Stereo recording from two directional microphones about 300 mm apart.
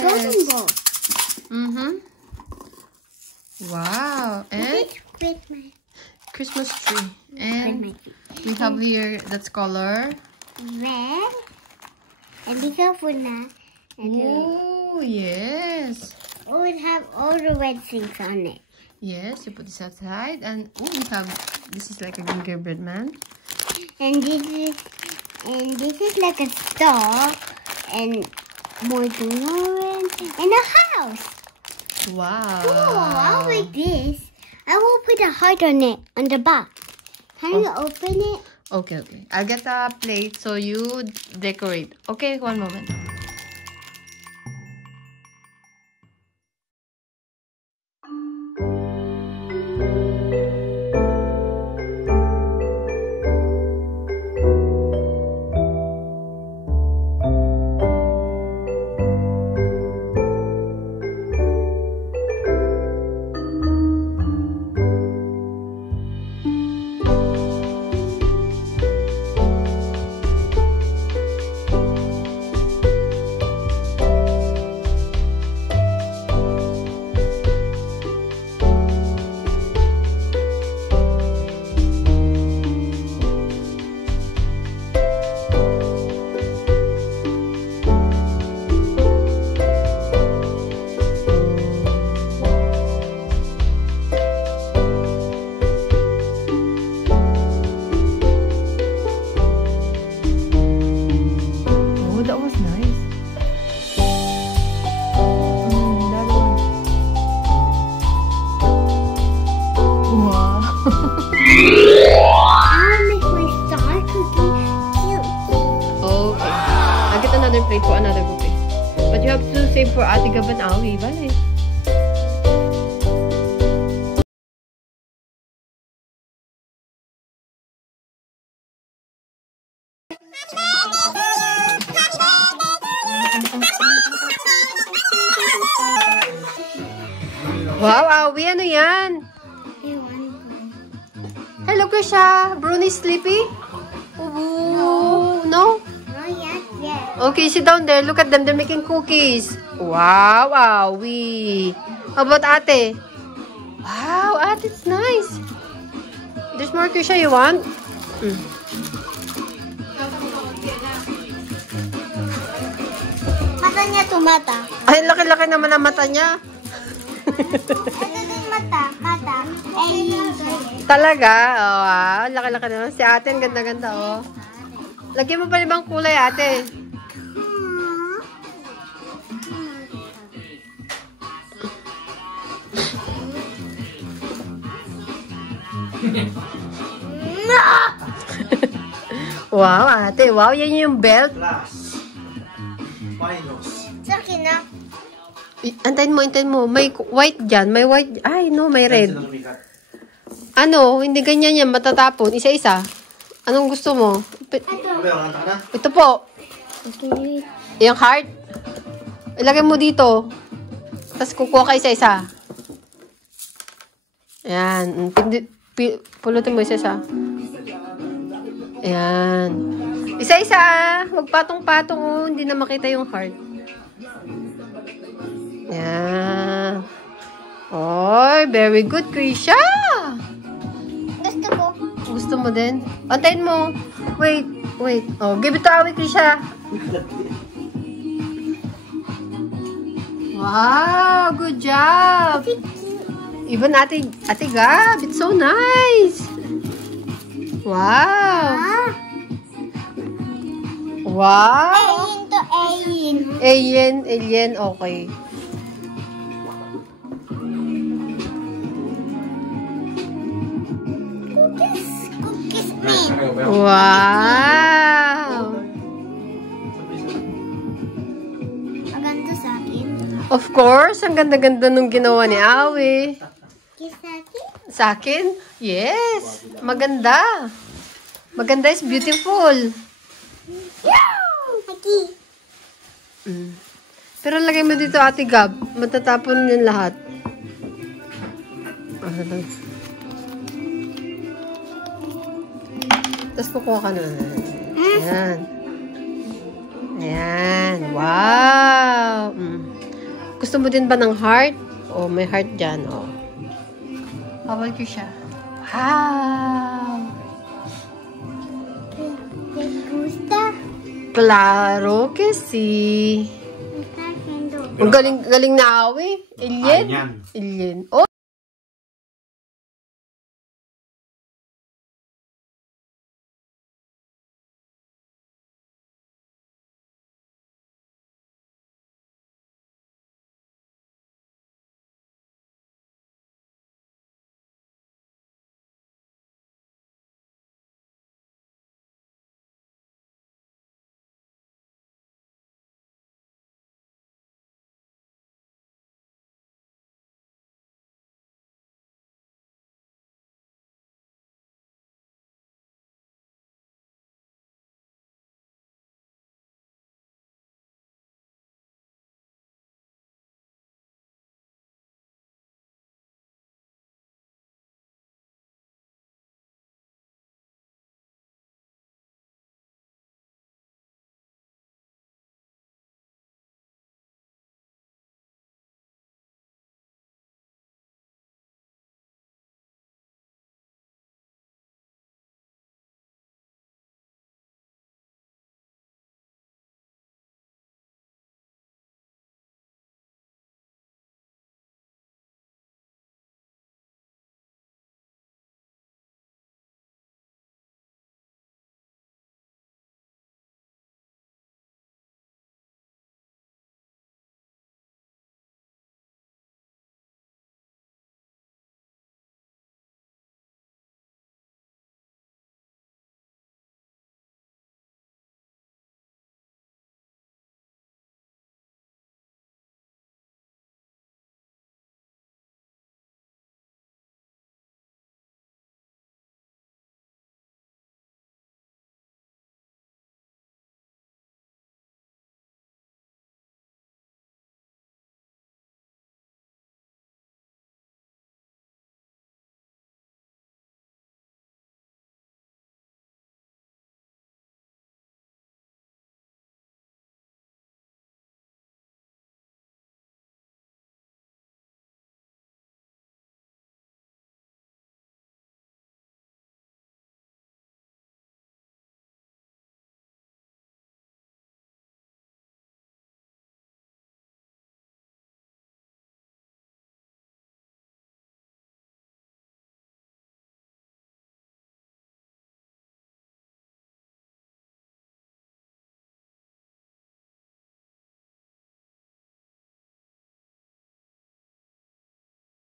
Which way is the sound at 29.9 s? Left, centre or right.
Centre.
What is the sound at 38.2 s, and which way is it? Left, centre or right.
A child's voice, centre.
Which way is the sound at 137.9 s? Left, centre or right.
Centre.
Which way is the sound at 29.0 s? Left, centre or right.
Centre.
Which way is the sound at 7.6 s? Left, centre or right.
Right.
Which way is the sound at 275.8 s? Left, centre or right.
Centre.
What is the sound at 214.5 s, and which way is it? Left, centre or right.
A woman's voice, centre.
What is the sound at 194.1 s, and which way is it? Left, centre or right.
Music, right.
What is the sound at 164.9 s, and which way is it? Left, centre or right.
A woman's voice, centre.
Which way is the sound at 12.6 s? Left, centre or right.
Right.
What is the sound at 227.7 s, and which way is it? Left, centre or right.
A woman's voice, centre.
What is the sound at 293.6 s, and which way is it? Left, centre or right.
Speech, centre.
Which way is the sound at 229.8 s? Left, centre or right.
Centre.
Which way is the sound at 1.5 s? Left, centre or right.
Centre.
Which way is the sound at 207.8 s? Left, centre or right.
Centre.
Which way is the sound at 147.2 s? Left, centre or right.
Centre.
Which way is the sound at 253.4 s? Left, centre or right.
Centre.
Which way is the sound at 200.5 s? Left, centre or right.
Centre.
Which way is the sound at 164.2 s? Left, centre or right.
Centre.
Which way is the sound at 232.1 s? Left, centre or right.
Centre.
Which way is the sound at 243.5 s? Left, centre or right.
Centre.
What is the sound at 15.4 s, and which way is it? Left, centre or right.
Speech, centre.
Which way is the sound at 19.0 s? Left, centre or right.
Centre.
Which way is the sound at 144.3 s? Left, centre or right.
Centre.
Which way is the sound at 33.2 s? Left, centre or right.
Right.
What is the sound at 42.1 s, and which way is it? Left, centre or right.
Music, centre.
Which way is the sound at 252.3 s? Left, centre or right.
Centre.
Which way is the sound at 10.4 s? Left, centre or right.
Centre.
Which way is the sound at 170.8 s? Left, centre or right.
Centre.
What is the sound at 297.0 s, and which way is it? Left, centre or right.
A woman's voice, centre.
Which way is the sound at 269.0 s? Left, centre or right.
Right.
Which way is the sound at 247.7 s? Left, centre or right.
Centre.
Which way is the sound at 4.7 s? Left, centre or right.
Right.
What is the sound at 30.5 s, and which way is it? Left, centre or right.
A child's voice, right.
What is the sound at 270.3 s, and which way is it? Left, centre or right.
A woman's voice, centre.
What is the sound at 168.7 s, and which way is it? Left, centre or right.
A woman's voice, centre.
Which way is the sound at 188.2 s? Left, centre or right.
Centre.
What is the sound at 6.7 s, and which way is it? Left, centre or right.
Speech, centre.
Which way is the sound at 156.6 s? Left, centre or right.
Centre.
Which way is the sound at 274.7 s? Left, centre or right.
Centre.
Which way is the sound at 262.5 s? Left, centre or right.
Right.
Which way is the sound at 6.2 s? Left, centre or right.
Centre.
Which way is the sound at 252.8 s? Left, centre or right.
Centre.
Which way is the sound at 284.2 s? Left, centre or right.
Centre.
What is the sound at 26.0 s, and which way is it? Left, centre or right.
Speech, right.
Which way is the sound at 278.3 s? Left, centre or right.
Centre.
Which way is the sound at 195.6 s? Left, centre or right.
Centre.